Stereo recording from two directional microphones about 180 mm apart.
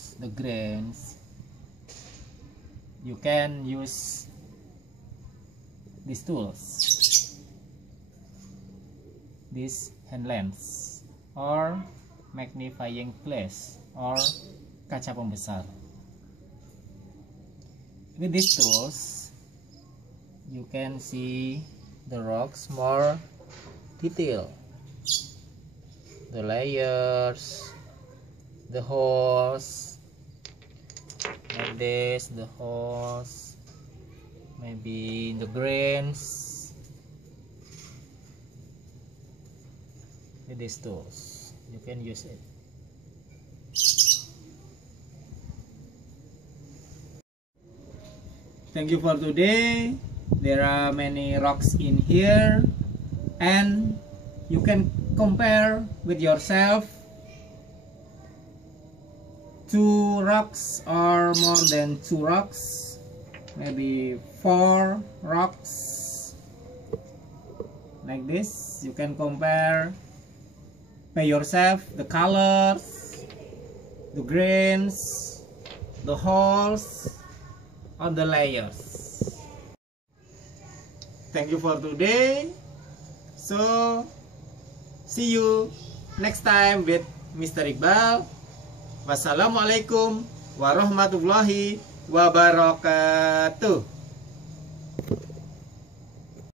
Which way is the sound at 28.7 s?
20° right (ahead or behind).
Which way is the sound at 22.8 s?
20° right (ahead or behind).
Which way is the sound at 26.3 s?
20° right (ahead or behind).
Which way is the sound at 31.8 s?
15° right (ahead or behind).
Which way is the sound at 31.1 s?
5° right (ahead or behind).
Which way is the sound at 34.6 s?
15° right (ahead or behind).